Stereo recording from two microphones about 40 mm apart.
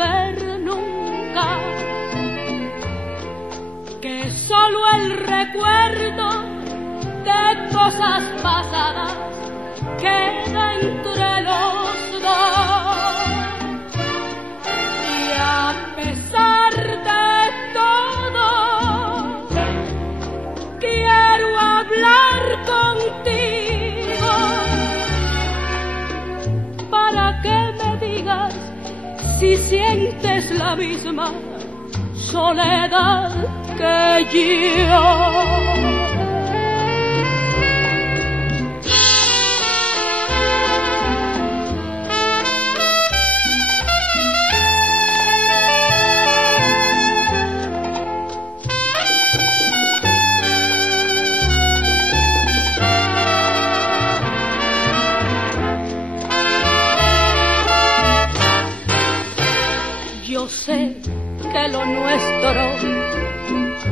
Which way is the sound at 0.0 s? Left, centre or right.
Left.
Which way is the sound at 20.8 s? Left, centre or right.
Left.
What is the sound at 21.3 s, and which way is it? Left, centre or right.
Music, left.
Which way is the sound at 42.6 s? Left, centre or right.
Left.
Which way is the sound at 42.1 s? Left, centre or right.
Left.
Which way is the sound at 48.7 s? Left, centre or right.
Left.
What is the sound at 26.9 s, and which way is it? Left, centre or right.
Music, left.